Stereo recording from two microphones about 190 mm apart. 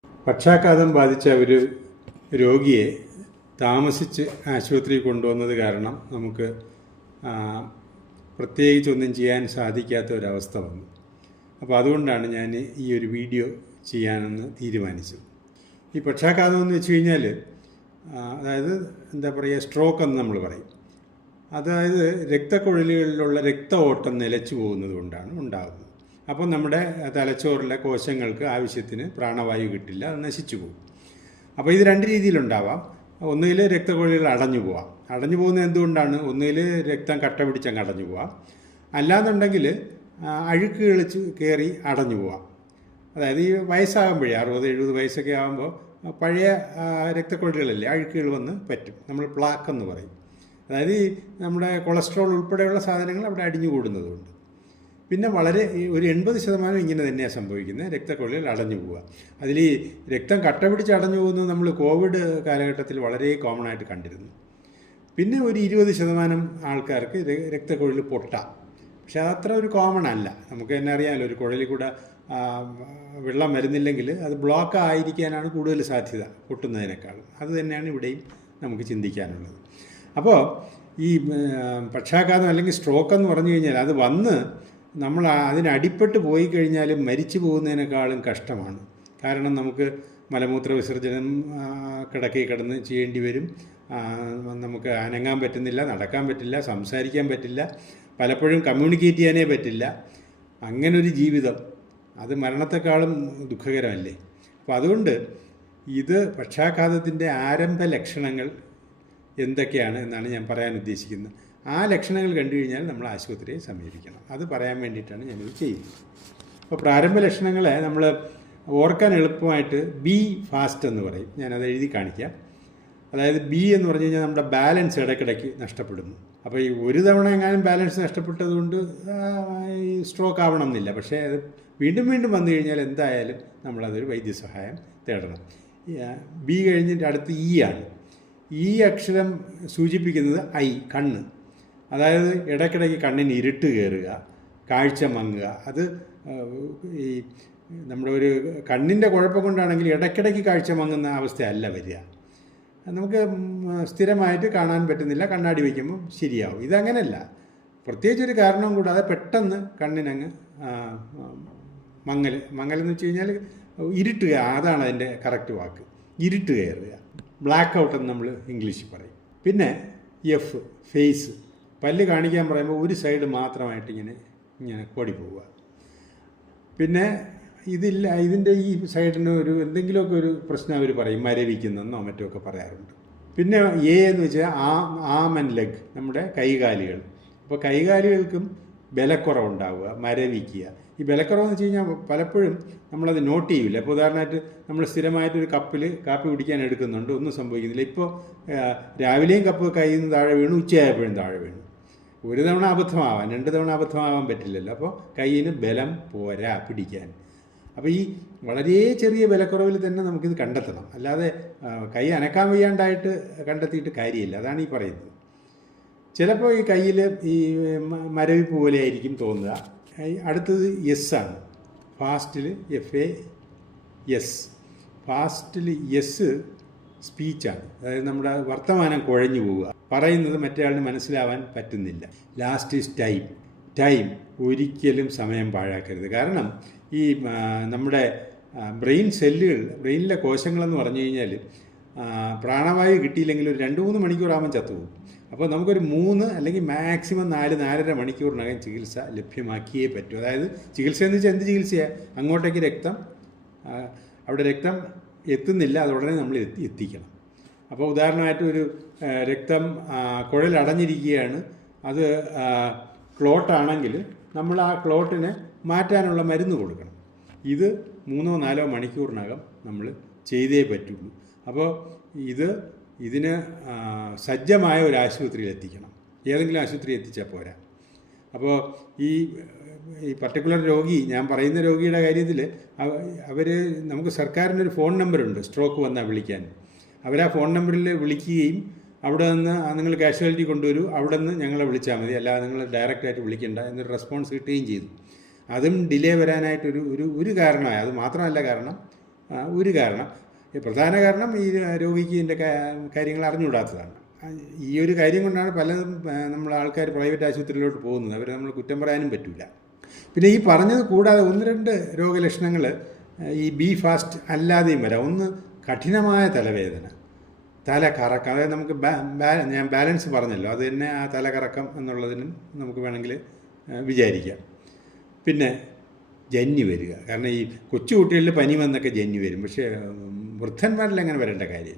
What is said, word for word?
പക്ഷാഘാതം ബാധിച്ച ഒരു രോഗിയെ താമസിച്ച് ആശുപത്രിയിൽ കൊണ്ടുവന്നത് കാരണം നമുക്ക് പ്രത്യേകിച്ചൊന്നും ചെയ്യാൻ സാധിക്കാത്ത ഒരവസ്ഥ വന്നു. അപ്പോൾ അതുകൊണ്ടാണ് ഞാൻ ഈ ഒരു വീഡിയോ ചെയ്യാനെന്ന് തീരുമാനിച്ചത്. ഈ പക്ഷാഘാതം എന്ന് വെച്ച് കഴിഞ്ഞാൽ അതായത് എന്താ പറയുക, സ്ട്രോക്ക് എന്ന് നമ്മൾ പറയും. അതായത് രക്തക്കുഴലുകളിലുള്ള രക്ത ഓട്ടം നിലച്ചു പോകുന്നത് കൊണ്ടാണ് ഉണ്ടാകുന്നത്. അപ്പോൾ നമ്മുടെ തലച്ചോറിലെ കോശങ്ങൾക്ക് ആവശ്യത്തിന് പ്രാണവായു കിട്ടില്ല, അത് നശിച്ചു പോകും. അപ്പോൾ ഇത് രണ്ട് രീതിയിലുണ്ടാവാം. ഒന്നുകിൽ രക്തക്കുഴലുകൾ അടഞ്ഞു പോവാം. അടഞ്ഞു പോകുന്നത് എന്തുകൊണ്ടാണ്? ഒന്നുകിൽ രക്തം കട്ട പിടിച്ചങ്ങ് അടഞ്ഞു പോവാം, അല്ലാന്നുണ്ടെങ്കിൽ അഴുക്കുകൾ കയറി അടഞ്ഞു പോവാം. അതായത് ഈ വയസ്സാകുമ്പോഴേ അറുപത് എഴുപത് വയസ്സൊക്കെ ആകുമ്പോൾ പഴയ രക്തക്കുഴലുകളല്ലേ അഴുക്കുകൾ വന്ന് പറ്റും. നമ്മൾ പ്ലാക്ക് എന്ന് പറയും. അതായത് ഈ നമ്മുടെ കൊളസ്ട്രോൾ ഉൾപ്പെടെയുള്ള സാധനങ്ങൾ അവിടെ അടിഞ്ഞു കൂടുന്നതുകൊണ്ട്. പിന്നെ വളരെ ഒരു എൺപത് ശതമാനം ഇങ്ങനെ തന്നെയാണ് സംഭവിക്കുന്നത്, രക്തക്കുഴലുകൾ അടഞ്ഞു പോവുക. അതിൽ ഈ രക്തം കട്ട പിടിച്ച് അടഞ്ഞു പോകുന്നത് നമ്മൾ കോവിഡ് കാലഘട്ടത്തിൽ വളരെ കോമൺ ആയിട്ട് കണ്ടിരുന്നു. പിന്നെ ഒരു ഇരുപത് ശതമാനം ആൾക്കാർക്ക് രക്തക്കുഴൽ പൊട്ടാം. പക്ഷെ അതത്ര ഒരു കോമൺ അല്ല. നമുക്ക് തന്നെ അറിയാമല്ലോ, ഒരു കുഴലിൽ കൂടെ വെള്ളം വരുന്നില്ലെങ്കിൽ അത് ബ്ലോക്ക് ആയിരിക്കാനാണ് കൂടുതൽ സാധ്യത പൊട്ടുന്നതിനേക്കാളും. അത് തന്നെയാണ് ഇവിടെയും നമുക്ക് ചിന്തിക്കാനുള്ളത്. അപ്പോൾ ഈ പക്ഷാഘാതം അല്ലെങ്കിൽ സ്ട്രോക്ക് എന്ന് പറഞ്ഞു കഴിഞ്ഞാൽ അത് വന്ന് നമ്മൾ അതിനടിപ്പെട്ട് പോയി കഴിഞ്ഞാലും മരിച്ചു പോകുന്നതിനേക്കാളും കഷ്ടമാണ്. കാരണം നമുക്ക് മലമൂത്ര വിസർജനം കിടക്കയിൽ കിടന്ന് ചെയ്യേണ്ടി വരും. നമുക്ക് അനങ്ങാൻ പറ്റുന്നില്ല, നടക്കാൻ പറ്റില്ല, സംസാരിക്കാൻ പറ്റില്ല, പലപ്പോഴും കമ്മ്യൂണിക്കേറ്റ് ചെയ്യാനേ പറ്റില്ല. അങ്ങനൊരു ജീവിതം അത് മരണത്തെക്കാളും ദുഃഖകരമല്ലേ? അപ്പോൾ അതുകൊണ്ട് ഇത് പക്ഷാഘാതത്തിൻ്റെ ആരംഭ ലക്ഷണങ്ങൾ എന്തൊക്കെയാണ് എന്നാണ് ഞാൻ പറയാൻ ഉദ്ദേശിക്കുന്നത്. ആ ലക്ഷണങ്ങൾ കണ്ടു കഴിഞ്ഞാൽ നമ്മൾ ആശുപത്രിയെ സമീപിക്കണം. അത് പറയാൻ വേണ്ടിയിട്ടാണ് ഞാനിത് ചെയ്യുന്നത്. അപ്പോൾ പ്രാരംഭ ലക്ഷണങ്ങളെ നമ്മൾ ഓർക്കാൻ എളുപ്പമായിട്ട് ബി ഫാസ്റ്റ് എന്ന് പറയും. ഞാനത് എഴുതി കാണിക്കാം. അതായത് ബി എന്ന് പറഞ്ഞു കഴിഞ്ഞാൽ നമ്മുടെ ബാലൻസ് ഇടയ്ക്കിടയ്ക്ക് നഷ്ടപ്പെടുന്നു. അപ്പോൾ ഈ ഒരു തവണ എങ്ങാനും ബാലൻസ് നഷ്ടപ്പെട്ടതുകൊണ്ട് ഈ സ്ട്രോക്ക് ആവണം എന്നില്ല. പക്ഷേ അത് വീണ്ടും വീണ്ടും വന്നു കഴിഞ്ഞാൽ എന്തായാലും നമ്മളതൊരു വൈദ്യസഹായം തേടണം. ബി കഴിഞ്ഞിട്ട് അടുത്ത് ഇ ആണ്. ഈ അക്ഷരം സൂചിപ്പിക്കുന്നത് ഐ, കണ്ണ്. അതായത് ഇടയ്ക്കിടയ്ക്ക് കണ്ണിന് ഇരുട്ട് കയറുക, കാഴ്ച മങ്ങുക. അത് ഈ നമ്മുടെ ഒരു കണ്ണിൻ്റെ കുഴപ്പം കൊണ്ടാണെങ്കിൽ ഇടയ്ക്കിടയ്ക്ക് കാഴ്ച മങ്ങുന്ന അവസ്ഥയല്ല വരിക. നമുക്ക് സ്ഥിരമായിട്ട് കാണാൻ പറ്റുന്നില്ല, കണ്ണാടി വയ്ക്കുമ്പോൾ ശരിയാവും. ഇതങ്ങനെയല്ല. പ്രത്യേകിച്ചൊരു കാരണം കൂടാതെ പെട്ടെന്ന് കണ്ണിനങ്ങ് മങ്ങൽ മങ്ങലെന്ന് വെച്ച് കഴിഞ്ഞാൽ ഇരുട്ടുക, അതാണ് അതിൻ്റെ കറക്റ്റ് വാക്ക്. ഇരുട്ട് കയറുക, ബ്ലാക്ക് ഔട്ട് എന്ന് നമ്മൾ ഇംഗ്ലീഷിൽ പറയും. പിന്നെ എഫ്, ഫേസ്. പല്ല് കാണിക്കാൻ പറയുമ്പോൾ ഒരു സൈഡ് മാത്രമായിട്ട് ഇങ്ങനെ ഇങ്ങനെ പൊടി പോവുക. പിന്നെ ഇതില്ല, ഇതിൻ്റെ ഈ സൈഡിന് ഒരു എന്തെങ്കിലുമൊക്കെ ഒരു പ്രശ്നം അവർ പറയും, മരവിക്കുന്നെന്നോ മറ്റോ ഒക്കെ പറയാറുണ്ട്. പിന്നെ എ എന്ന് വെച്ചാൽ ആ ആം ആൻഡ് ലെഗ്, നമ്മുടെ കൈകാലികൾ. അപ്പോൾ കൈകാലികൾക്കും ബലക്കുറവുണ്ടാവുക, മരവിക്കുക. ഈ ബലക്കുറവെന്ന് വെച്ച് കഴിഞ്ഞാൽ പലപ്പോഴും നമ്മളത് നോട്ട് ചെയ്യില്ല. ഇപ്പോൾ ഉദാഹരണമായിട്ട് നമ്മൾ സ്ഥിരമായിട്ടൊരു കപ്പിൽ കാപ്പി കുടിക്കാൻ എടുക്കുന്നുണ്ട്, ഒന്നും സംഭവിക്കുന്നില്ല. ഇപ്പോൾ രാവിലെയും കപ്പ് കയ്യിൽ നിന്ന് താഴെ വീണു, ഉച്ചയായപ്പോഴും താഴെ വീണു. ഒരു തവണ അബദ്ധമാവാൻ, രണ്ട് തവണ അബദ്ധമാവാൻ പറ്റില്ലല്ലോ. അപ്പോൾ കയ്യിന് ബലം പോരാ പിടിക്കാൻ. അപ്പോൾ ഈ വളരെ ചെറിയ ബലക്കുറവിൽ തന്നെ നമുക്കിത് കണ്ടെത്തണം. അല്ലാതെ കൈ അനക്കാൻ വയ്യാണ്ടായിട്ട് കണ്ടെത്തിയിട്ട് കാര്യമില്ല. അതാണ് ഈ പറയുന്നത്. ചിലപ്പോൾ ഈ കയ്യിൽ ഈ മരവിപ്പ് പോലെ ആയിരിക്കും തോന്നുക. അടുത്തത് എസ് ആണ്. ഫാസ്റ്റിൽ എഫ് എ എസ്. ഫാസ്റ്റിൽ എസ് സ്പീച്ചാണ്. അതായത് നമ്മുടെ വർത്തമാനം കുഴഞ്ഞു പോവുക, പറയുന്നത് മറ്റേ ആളിന് മനസ്സിലാവാൻ പറ്റുന്നില്ല. Last is time. ടൈം ഒരിക്കലും സമയം പാഴാക്കരുത്. കാരണം ഈ നമ്മുടെ ബ്രെയിൻ സെല്ലുകൾ, ബ്രെയിനിലെ കോശങ്ങളെന്ന് പറഞ്ഞു കഴിഞ്ഞാൽ പ്രാണവായു കിട്ടിയില്ലെങ്കിൽ ഒരു രണ്ട് മൂന്ന് മണിക്കൂറാകുമ്പോൾ ചത്തുപോകും. അപ്പോൾ നമുക്കൊരു മൂന്ന് അല്ലെങ്കിൽ മാക്സിമം നാല് നാലര മണിക്കൂറിനകം ചികിത്സ ലഭ്യമാക്കിയേ പറ്റൂ. അതായത് ചികിത്സ എന്ന് വെച്ചാൽ എന്ത് ചികിത്സയാണ്? അങ്ങോട്ടേക്ക് രക്തം, അവിടെ രക്തം എത്തുന്നില്ല, അത് ഉടനെ നമ്മൾ എത്തി എത്തിക്കണം അപ്പോൾ ഉദാഹരണമായിട്ട് ഒരു രക്തം കുഴലടഞ്ഞിരിക്കുകയാണ്, അത് ക്ലോട്ടാണെങ്കിൽ നമ്മൾ ആ ക്ലോട്ടിനെ മാറ്റാനുള്ള മരുന്ന് കൊടുക്കണം. ഇത് മൂന്നോ നാലോ മണിക്കൂറിനകം നമ്മൾ ചെയ്തേ പറ്റുള്ളൂ. അപ്പോൾ ഇത് ഇതിന് സജ്ജമായ ഒരു ആശുപത്രിയിൽ എത്തിക്കണം. ഏതെങ്കിലും ആശുപത്രി എത്തിച്ചാൽ പോരാ. അപ്പോൾ ഈ ഈ പർട്ടിക്കുലർ രോഗി, ഞാൻ പറയുന്ന രോഗിയുടെ കാര്യത്തിൽ അവർ നമുക്ക് സർക്കാരിനൊരു ഫോൺ നമ്പറുണ്ട് സ്ട്രോക്ക് വന്നാൽ വിളിക്കാൻ. അവരാ ഫോൺ നമ്പറിൽ വിളിക്കുകയും അവിടെ നിന്ന് നിങ്ങൾ കാഷ്വാലിറ്റി കൊണ്ടുവരൂ, അവിടെ നിന്ന് ഞങ്ങളെ വിളിച്ചാൽ മതി, അല്ലാതെ നിങ്ങൾ ഡയറക്റ്റായിട്ട് വിളിക്കേണ്ട എന്നൊരു റെസ്പോൺസ് കിട്ടുകയും ചെയ്തു. അതും ഡിലേ വരാനായിട്ടൊരു ഒരു ഒരു കാരണമായി. അത് മാത്രമല്ല കാരണം ഒരു കാരണം പ്രധാന കാരണം ഈ രോഗിക്ക് ഇതിൻ്റെ കാര്യങ്ങൾ അറിഞ്ഞുകൂടാത്തതാണ്. ഈ ഒരു കാര്യം കൊണ്ടാണ് പലതും നമ്മൾ ആൾക്കാർ പ്രൈവറ്റ് ആശുപത്രിയിലോട്ട് പോകുന്നത്. അവർ നമ്മൾ കുറ്റം പറയാനും പറ്റില്ല. പിന്നെ ഈ പറഞ്ഞത് കൂടാതെ ഒന്ന് രണ്ട് രോഗലക്ഷണങ്ങൾ ഈ ബി ഫാസ്റ്റ് അല്ലാതെയും വരാം. ഒന്ന് കഠിനമായ തലവേദന, തല കറക്കം. അതായത് നമുക്ക് ഞാൻ ബാലൻസ് പറഞ്ഞല്ലോ, അത് തന്നെ ആ തലകറക്കം എന്നുള്ളതിനും നമുക്ക് വേണമെങ്കിൽ വിചാരിക്കാം. പിന്നെ ജന്നി വരിക. കാരണം ഈ കൊച്ചുകുട്ടികളിൽ പനി വന്നൊക്കെ ജന്നി വരും, പക്ഷേ വൃദ്ധന്മാരിൽ അങ്ങനെ വരേണ്ട കാര്യമില്ല.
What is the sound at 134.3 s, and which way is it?
Speech, 40° right (ahead or behind).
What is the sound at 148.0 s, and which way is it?
A man's voice, 60° right (ahead or behind).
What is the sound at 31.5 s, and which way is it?
A man's voice, 55° right (ahead or behind).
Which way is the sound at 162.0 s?
45° right (ahead or behind).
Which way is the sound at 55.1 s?
45° right (ahead or behind).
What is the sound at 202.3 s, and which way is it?
A man's voice, 50° right (ahead or behind).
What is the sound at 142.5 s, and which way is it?
A man's voice, 45° right (ahead or behind).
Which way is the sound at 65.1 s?
45° right (ahead or behind).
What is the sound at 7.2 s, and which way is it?
Speech, 50° right (ahead or behind).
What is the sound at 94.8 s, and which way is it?
A man's voice, 50° right (ahead or behind).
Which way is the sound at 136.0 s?
50° right (ahead or behind).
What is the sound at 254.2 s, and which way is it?
A man's voice, 50° right (ahead or behind).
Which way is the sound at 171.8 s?
45° right (ahead or behind).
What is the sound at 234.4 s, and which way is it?
Mantra, 45° right (ahead or behind).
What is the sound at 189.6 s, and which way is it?
A man's voice, 45° right (ahead or behind).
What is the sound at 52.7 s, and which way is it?
A man's voice, 45° right (ahead or behind).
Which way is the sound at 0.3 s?
50° right (ahead or behind).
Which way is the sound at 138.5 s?
45° right (ahead or behind).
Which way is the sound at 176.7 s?
45° right (ahead or behind).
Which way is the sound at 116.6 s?
45° right (ahead or behind).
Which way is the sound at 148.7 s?
45° right (ahead or behind).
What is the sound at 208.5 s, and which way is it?
A man's voice, 45° right (ahead or behind).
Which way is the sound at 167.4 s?
45° right (ahead or behind).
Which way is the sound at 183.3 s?
45° right (ahead or behind).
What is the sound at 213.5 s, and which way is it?
Mantra, 45° right (ahead or behind).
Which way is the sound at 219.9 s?
45° right (ahead or behind).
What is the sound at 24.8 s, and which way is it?
A man's voice, 50° right (ahead or behind).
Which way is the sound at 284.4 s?
50° right (ahead or behind).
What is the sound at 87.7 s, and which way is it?
Speech, 55° right (ahead or behind).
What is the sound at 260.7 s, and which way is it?
A man's voice, 50° right (ahead or behind).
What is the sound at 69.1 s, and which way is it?
A man's voice, 45° right (ahead or behind).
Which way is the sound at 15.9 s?
50° right (ahead or behind).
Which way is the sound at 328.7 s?
40° right (ahead or behind).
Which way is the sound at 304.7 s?
45° right (ahead or behind).